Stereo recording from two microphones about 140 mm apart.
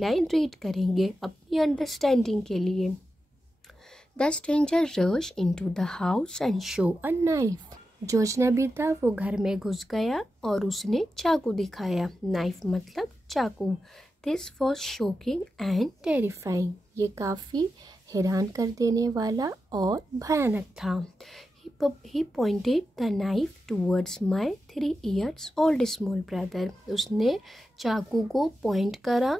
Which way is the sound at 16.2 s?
20° right (ahead or behind).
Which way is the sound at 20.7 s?
Centre (ahead or behind).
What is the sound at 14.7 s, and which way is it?
A woman's voice, centre (ahead or behind).